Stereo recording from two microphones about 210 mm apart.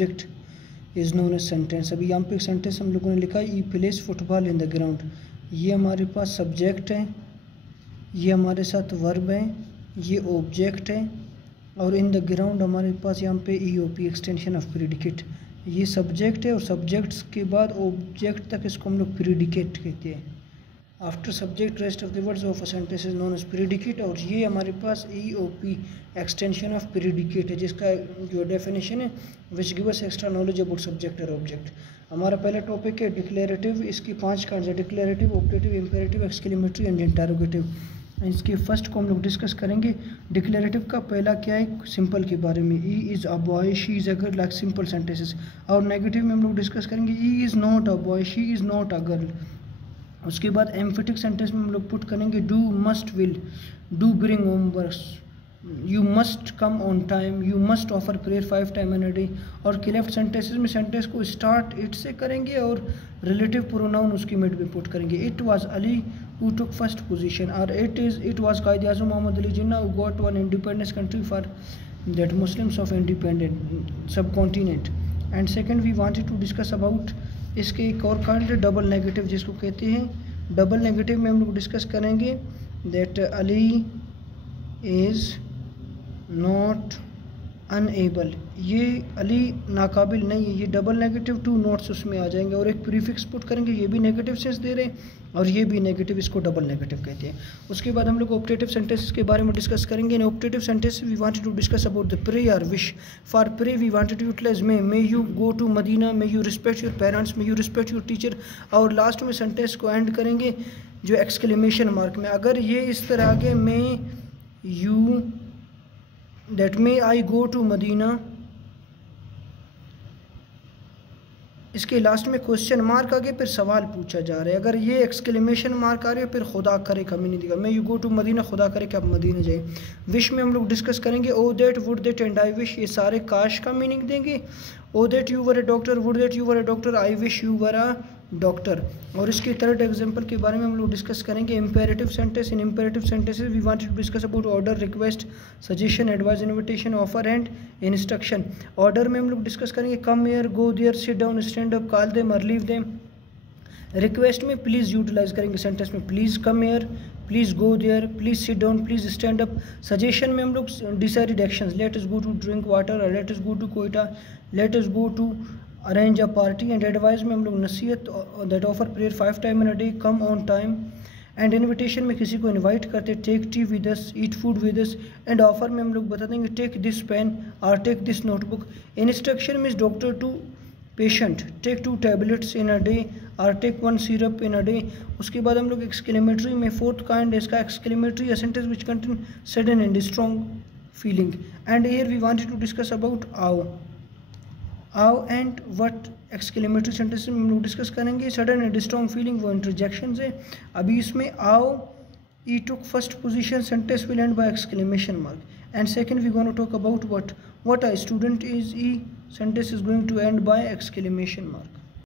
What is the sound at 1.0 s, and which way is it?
A woman's voice, 25° left (ahead or behind).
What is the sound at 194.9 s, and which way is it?
A woman's voice, 50° left (ahead or behind).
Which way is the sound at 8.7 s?
35° left (ahead or behind).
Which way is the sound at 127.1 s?
60° left (ahead or behind).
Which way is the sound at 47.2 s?
65° left (ahead or behind).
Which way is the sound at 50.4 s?
55° left (ahead or behind).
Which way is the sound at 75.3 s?
60° left (ahead or behind).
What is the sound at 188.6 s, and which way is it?
A woman's voice, 60° left (ahead or behind).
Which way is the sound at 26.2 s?
35° left (ahead or behind).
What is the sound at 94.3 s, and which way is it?
A man's voice, 70° left (ahead or behind).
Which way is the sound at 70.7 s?
50° left (ahead or behind).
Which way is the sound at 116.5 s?
65° left (ahead or behind).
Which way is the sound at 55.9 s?
60° left (ahead or behind).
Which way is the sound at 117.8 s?
70° left (ahead or behind).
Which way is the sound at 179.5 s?
60° left (ahead or behind).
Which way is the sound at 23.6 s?
40° left (ahead or behind).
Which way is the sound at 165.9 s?
60° left (ahead or behind).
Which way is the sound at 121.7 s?
75° left (ahead or behind).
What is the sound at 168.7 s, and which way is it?
Speech, 50° left (ahead or behind).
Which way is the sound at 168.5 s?
65° left (ahead or behind).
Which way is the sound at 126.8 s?
75° left (ahead or behind).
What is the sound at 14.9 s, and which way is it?
A woman's voice, 45° left (ahead or behind).